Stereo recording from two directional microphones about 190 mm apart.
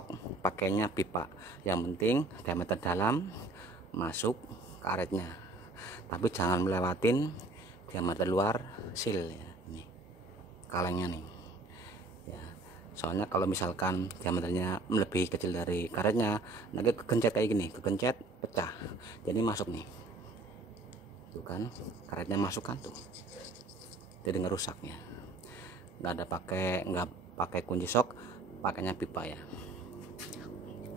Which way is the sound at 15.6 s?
10° left (ahead or behind).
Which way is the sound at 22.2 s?
15° left (ahead or behind).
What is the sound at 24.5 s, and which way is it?
Speech, 15° left (ahead or behind).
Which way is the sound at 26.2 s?
15° left (ahead or behind).